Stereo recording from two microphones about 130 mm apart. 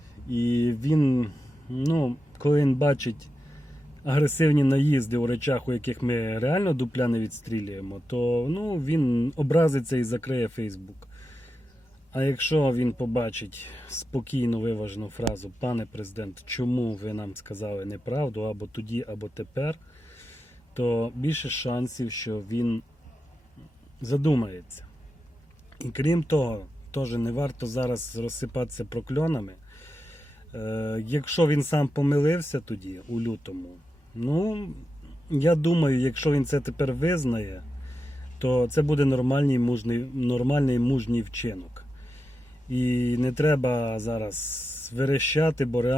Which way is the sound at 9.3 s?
20° left (ahead or behind).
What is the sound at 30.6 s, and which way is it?
A man's voice, 15° left (ahead or behind).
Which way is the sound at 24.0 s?
30° left (ahead or behind).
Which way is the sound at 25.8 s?
20° left (ahead or behind).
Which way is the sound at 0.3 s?
25° left (ahead or behind).